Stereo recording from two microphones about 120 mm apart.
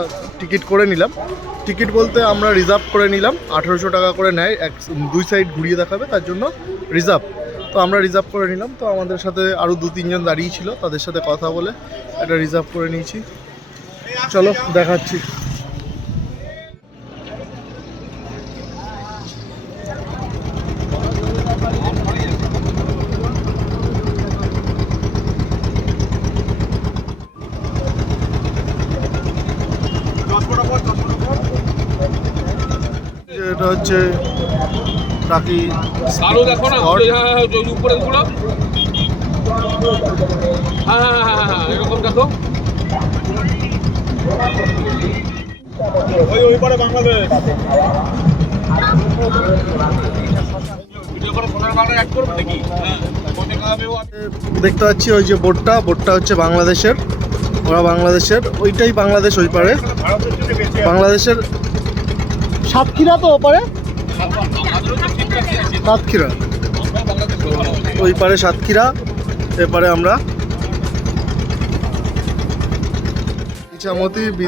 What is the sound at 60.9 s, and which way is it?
Speech, 15° right (ahead or behind).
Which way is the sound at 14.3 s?
20° right (ahead or behind).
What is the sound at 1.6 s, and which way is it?
A man's voice, 20° right (ahead or behind).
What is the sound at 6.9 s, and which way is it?
A man's voice, 15° right (ahead or behind).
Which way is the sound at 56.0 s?
5° right (ahead or behind).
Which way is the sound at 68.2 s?
20° right (ahead or behind).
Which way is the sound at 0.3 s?
5° right (ahead or behind).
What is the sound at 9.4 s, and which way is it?
A man's voice, 10° right (ahead or behind).